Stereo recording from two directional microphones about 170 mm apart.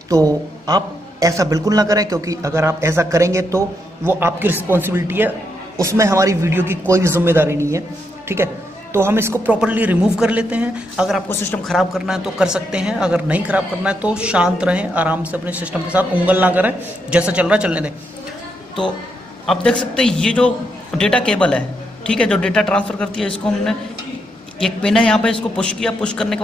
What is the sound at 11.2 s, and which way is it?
A man's voice, 15° left (ahead or behind).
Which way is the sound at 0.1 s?
20° right (ahead or behind).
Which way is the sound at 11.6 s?
Centre (ahead or behind).